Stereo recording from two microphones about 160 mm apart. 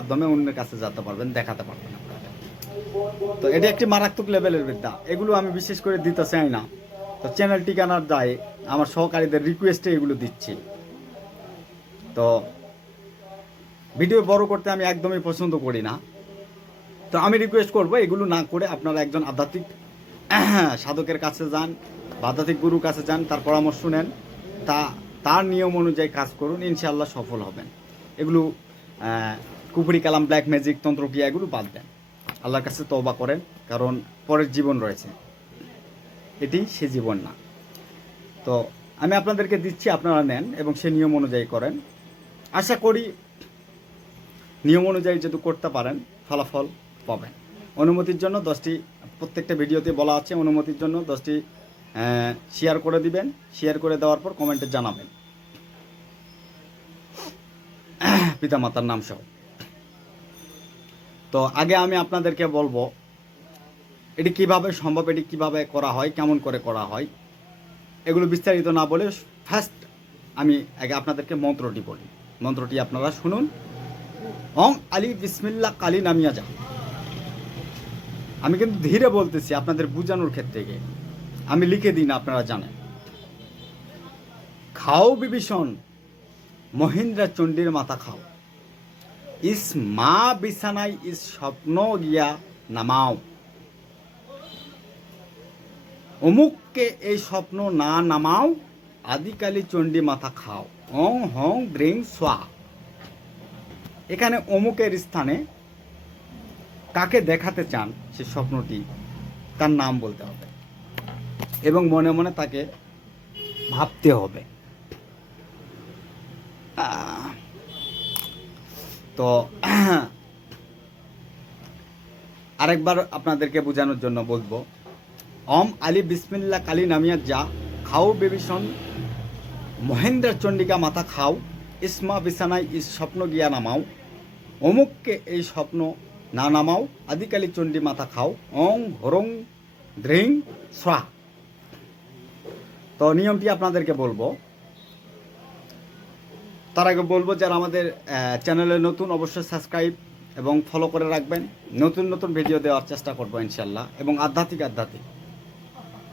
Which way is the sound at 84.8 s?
10° right (ahead or behind).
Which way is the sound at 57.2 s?
15° right (ahead or behind).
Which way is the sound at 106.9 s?
10° right (ahead or behind).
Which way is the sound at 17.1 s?
10° right (ahead or behind).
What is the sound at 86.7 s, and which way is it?
A man's voice, 10° right (ahead or behind).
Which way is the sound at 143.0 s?
15° right (ahead or behind).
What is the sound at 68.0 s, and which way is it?
A man's voice, 10° right (ahead or behind).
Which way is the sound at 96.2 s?
10° right (ahead or behind).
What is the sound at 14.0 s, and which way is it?
A man's voice, 15° right (ahead or behind).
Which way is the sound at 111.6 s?
10° right (ahead or behind).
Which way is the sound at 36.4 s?
10° right (ahead or behind).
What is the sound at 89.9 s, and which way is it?
A man's voice, 10° right (ahead or behind).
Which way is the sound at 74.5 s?
15° right (ahead or behind).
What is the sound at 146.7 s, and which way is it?
A man's voice, 5° right (ahead or behind).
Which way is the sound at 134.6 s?
10° right (ahead or behind).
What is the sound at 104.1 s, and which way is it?
A man's voice, 10° right (ahead or behind).